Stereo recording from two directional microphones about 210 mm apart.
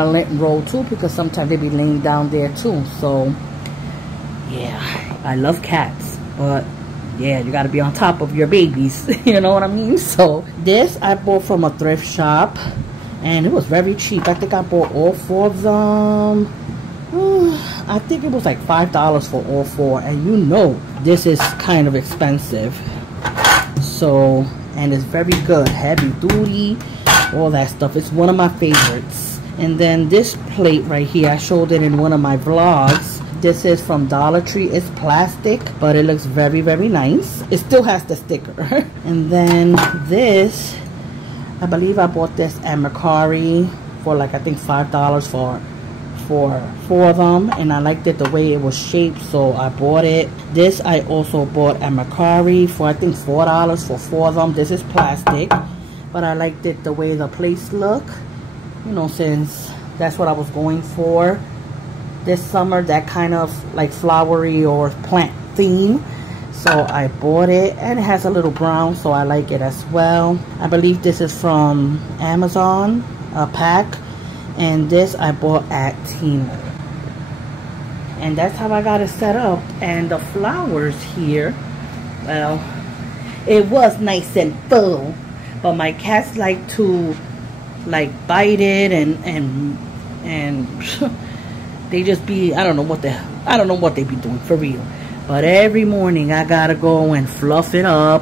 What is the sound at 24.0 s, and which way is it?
Speech, 25° right (ahead or behind).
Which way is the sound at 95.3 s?
5° right (ahead or behind).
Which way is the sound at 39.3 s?
30° right (ahead or behind).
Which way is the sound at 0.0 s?
15° left (ahead or behind).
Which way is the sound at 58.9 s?
25° right (ahead or behind).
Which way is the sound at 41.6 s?
20° right (ahead or behind).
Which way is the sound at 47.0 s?
25° right (ahead or behind).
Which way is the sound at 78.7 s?
5° right (ahead or behind).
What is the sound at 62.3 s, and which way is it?
Speech, 15° right (ahead or behind).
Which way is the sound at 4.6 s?
5° right (ahead or behind).